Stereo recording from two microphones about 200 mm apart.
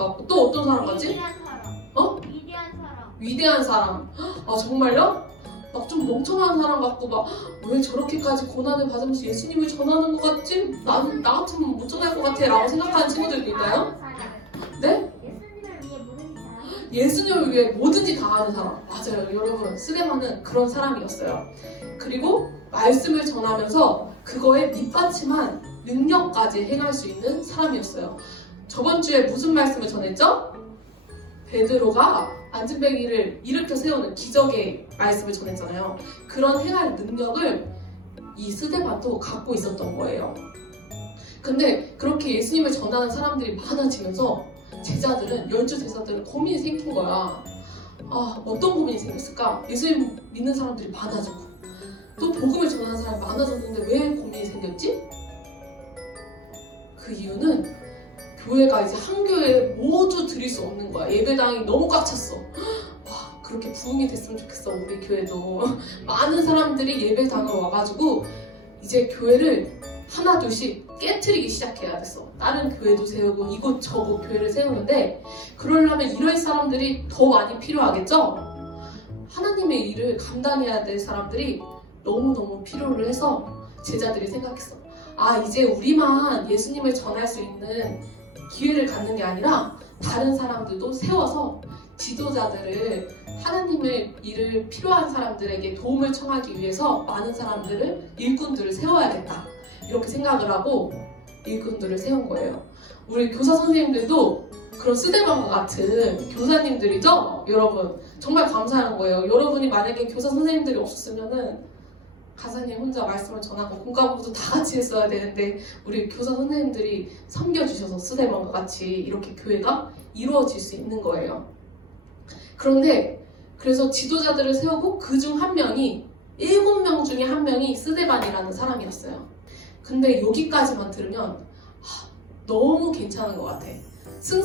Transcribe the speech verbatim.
또 어떤 사람 같지? 위대한 사람. 어? 위대한 사람. 위대한 사람. 아 정말요? 막 좀 멍청한 사람 같고 막 왜 저렇게까지 고난을 받으면서 예수님을 전하는 것 같지? 나는 나 같으면 못 전할 것 같아 라고 생각하는 친구들도 있나요? 네? 예수님을 위해 뭐든지 다 하는 사람. 맞아요 여러분, 스데반은 그런 사람이었어요. 그리고 말씀을 전하면서 그거에 밑받침한 능력까지 행할 수 있는 사람이었어요. 저번 주에 무슨 말씀을 전했죠? 베드로가 안진뱅이를 일으켜 세우는 기적의 말씀을 전했잖아요. 그런 행할 능력을 이 스데반도 갖고 있었던 거예요. 근데 그렇게 예수님을 전하는 사람들이 많아지면서 제자들은, 열두 제자들은 고민이 생긴 거야. 아, 어떤 고민이 생겼을까? 예수님 믿는 사람들이 많아지고 또 복음을 전하는 사람이 많아졌는데 왜 고민이 생겼지? 그 이유는 교회가 이제 한 교회에 모두 드릴 수 없는 거야. 예배당이 너무 꽉 찼어. 와, 그렇게 부흥이 됐으면 좋겠어. 우리 교회도 많은 사람들이 예배당을 와가지고 이제 교회를 하나 둘씩 깨트리기 시작해야 됐어. 다른 교회도 세우고 이곳 저곳 교회를 세우는데 그러려면 이럴 사람들이 더 많이 필요하겠죠? 하나님의 일을 감당해야 될 사람들이 너무너무 필요를 해서 제자들이 생각했어. 아, 이제 우리만 예수님을 전할 수 있는 기회를 갖는 게 아니라 다른 사람들도 세워서 지도자들을, 하나님의 일을 필요한 사람들에게 도움을 청하기 위해서 많은 사람들을, 일꾼들을 세워야겠다 이렇게 생각을 하고 일꾼들을 세운 거예요. 우리 교사 선생님들도 그런 스데반과 같은 교사님들이죠? 여러분 정말 감사한 거예요. 여러분이 만약에 교사 선생님들이 없었으면은 가사님 혼자 말씀을 전하고 공과부도 다 같이 했어야 되는데 우리 교사 선생님들이 섬겨주셔서 스데반과 같이 이렇게 교회가 이루어질 수 있는 거예요. 그런데 그래서 지도자들을 세우고 그중 한 명이, 일곱 명 중에 한 명이 스데반이라는 사람이었어요. 근데 여기까지만 들으면 하, 너무 괜찮은 것 같아.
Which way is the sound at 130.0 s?
30° left (ahead or behind).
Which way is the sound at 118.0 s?
30° left (ahead or behind).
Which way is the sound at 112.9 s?
30° left (ahead or behind).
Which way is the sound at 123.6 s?
30° left (ahead or behind).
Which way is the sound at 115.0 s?
30° left (ahead or behind).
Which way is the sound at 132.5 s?
30° left (ahead or behind).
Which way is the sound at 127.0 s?
30° left (ahead or behind).